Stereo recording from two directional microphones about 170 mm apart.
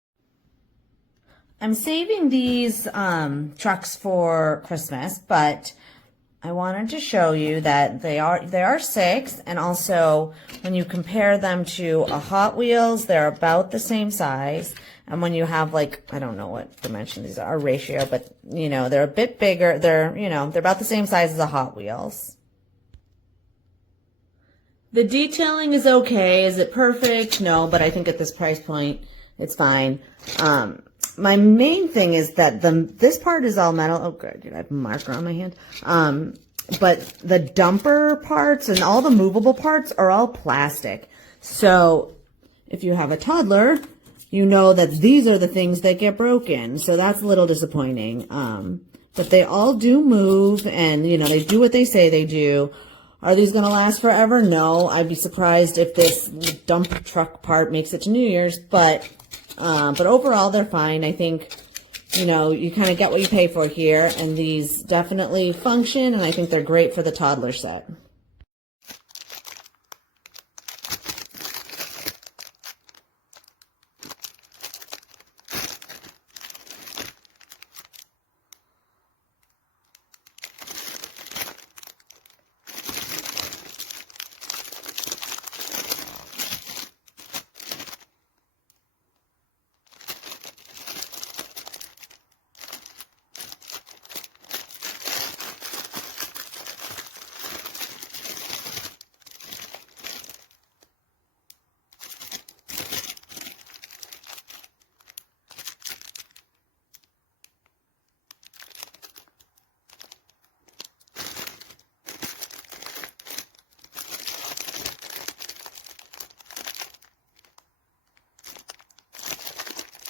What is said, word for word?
I'm saving these um, trucks for Christmas, but I wanted to show you that they are they are six, and also when you compare them to a Hot Wheels, they're about the same size. And when you have, like, I don't know what dimension these are, ratio, but you know, they're a bit bigger. They're, you know, they're about the same size as a Hot Wheels. The detailing is okay. Is it perfect? No, but I think at this price point, it's fine. Um, My main thing is that the this part is all metal. Oh, good. I have a marker on my hand. Um, but the dumper parts and all the movable parts are all plastic. So if you have a toddler, you know that these are the things that get broken. So that's a little disappointing. Um, but they all do move, and, you know, they do what they say they do. Are these going to last forever? No. I'd be surprised if this dump truck part makes it to New Year's, but... Uh, but overall, they're fine. I think, you know, you kind of get what you pay for here, and these definitely function, and I think they're great for the toddler set.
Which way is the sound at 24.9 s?
25° right (ahead or behind).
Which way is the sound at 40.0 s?
20° right (ahead or behind).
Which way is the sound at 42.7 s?
35° right (ahead or behind).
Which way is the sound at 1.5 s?
Centre (ahead or behind).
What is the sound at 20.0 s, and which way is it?
A woman's voice, centre (ahead or behind).